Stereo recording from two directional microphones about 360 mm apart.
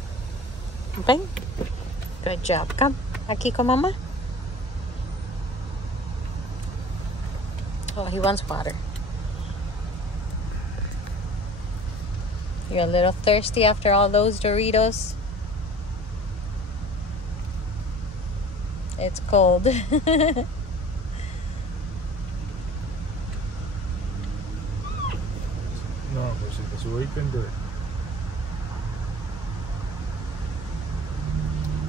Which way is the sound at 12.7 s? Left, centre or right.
Centre.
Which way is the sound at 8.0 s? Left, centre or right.
Centre.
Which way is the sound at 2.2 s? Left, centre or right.
Centre.